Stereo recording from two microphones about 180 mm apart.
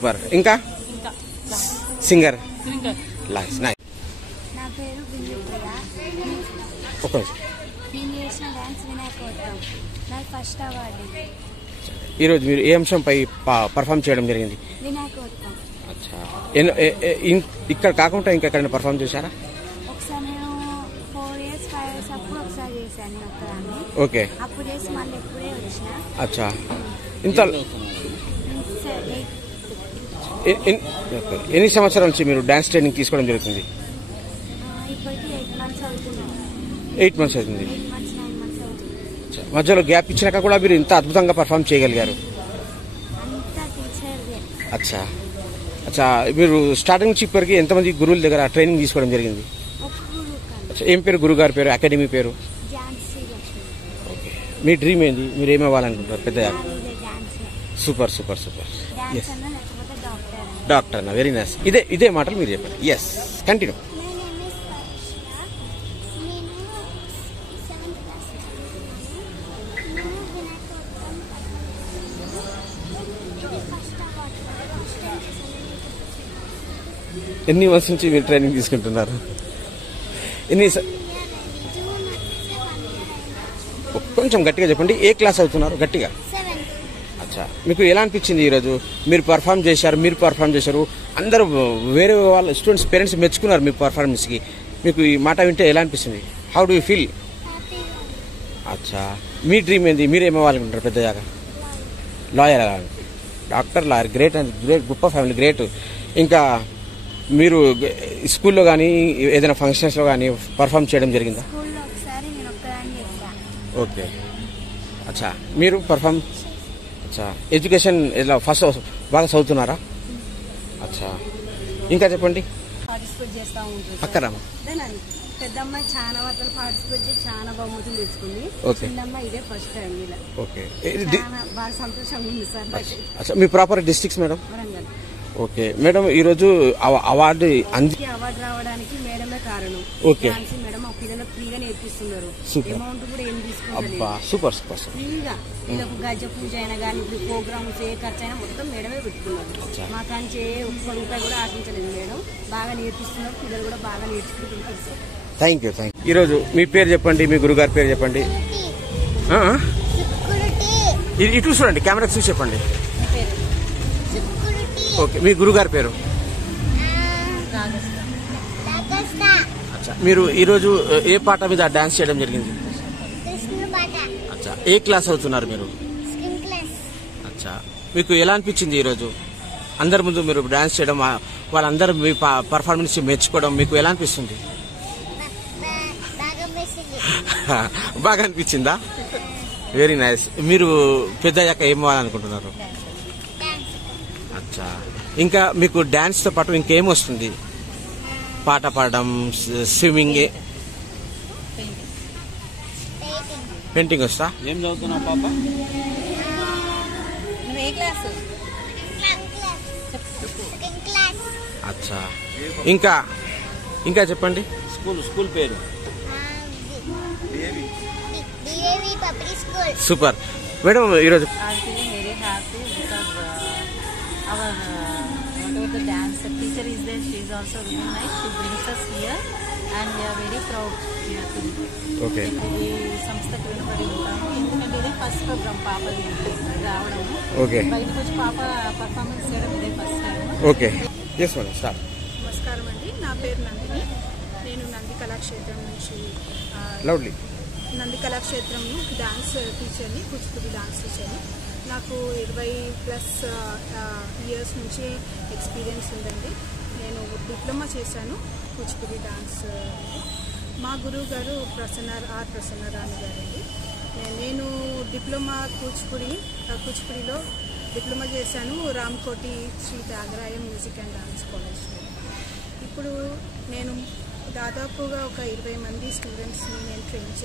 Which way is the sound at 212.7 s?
30° right (ahead or behind).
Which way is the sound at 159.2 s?
5° right (ahead or behind).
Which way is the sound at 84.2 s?
Centre (ahead or behind).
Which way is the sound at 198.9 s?
35° right (ahead or behind).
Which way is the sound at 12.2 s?
10° right (ahead or behind).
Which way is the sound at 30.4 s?
10° right (ahead or behind).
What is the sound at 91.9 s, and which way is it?
Speech, 15° left (ahead or behind).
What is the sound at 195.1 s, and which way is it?
Speech, 30° right (ahead or behind).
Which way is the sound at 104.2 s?
15° right (ahead or behind).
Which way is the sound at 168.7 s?
35° right (ahead or behind).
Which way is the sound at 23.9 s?
10° right (ahead or behind).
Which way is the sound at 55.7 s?
5° right (ahead or behind).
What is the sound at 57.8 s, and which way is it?
Speech, 10° right (ahead or behind).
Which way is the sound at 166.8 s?
40° right (ahead or behind).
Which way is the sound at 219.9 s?
25° right (ahead or behind).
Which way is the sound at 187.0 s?
30° right (ahead or behind).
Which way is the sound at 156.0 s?
5° right (ahead or behind).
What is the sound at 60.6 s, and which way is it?
Speech, centre (ahead or behind).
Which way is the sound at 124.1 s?
Centre (ahead or behind).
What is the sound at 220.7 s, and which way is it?
Speech, 10° right (ahead or behind).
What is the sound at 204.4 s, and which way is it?
Speech, 35° left (ahead or behind).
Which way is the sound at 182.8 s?
35° right (ahead or behind).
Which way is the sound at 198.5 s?
25° right (ahead or behind).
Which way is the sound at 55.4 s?
10° left (ahead or behind).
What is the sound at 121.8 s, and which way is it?
A man's voice, 10° left (ahead or behind).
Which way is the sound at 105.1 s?
5° right (ahead or behind).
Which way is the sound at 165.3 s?
25° right (ahead or behind).